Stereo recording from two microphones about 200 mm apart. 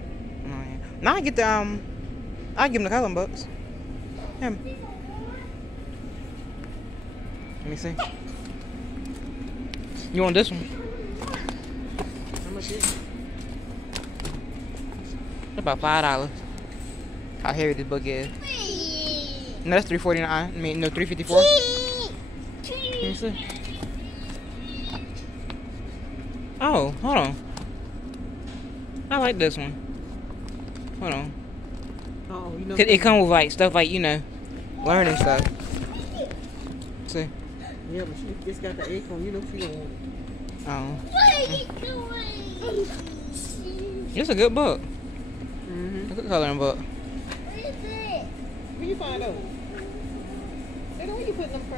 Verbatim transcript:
Oh, yeah. Now I get the um, I give him the coloring books. Him. Let me see. You want this one? How much is it? It's about five dollars. How heavy this book is? No, that's three forty nine. I mean, no, three fifty four. Let me see. Oh, hold on. I like this one. Hold on. Oh, you know. Cause it comes with like stuff like, you know, learning stuff. See. Yeah, but she just got the acorn. You know she don't want it. Oh. It's a good book. Mm-hmm. A good coloring book. Where you find those? Hey, don't you put them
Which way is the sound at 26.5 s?
10° left (ahead or behind).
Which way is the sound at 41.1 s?
55° left (ahead or behind).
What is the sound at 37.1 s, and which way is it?
Speech, 15° left (ahead or behind).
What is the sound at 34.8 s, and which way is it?
Speech, 30° right (ahead or behind).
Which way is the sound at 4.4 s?
Centre (ahead or behind).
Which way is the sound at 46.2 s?
5° right (ahead or behind).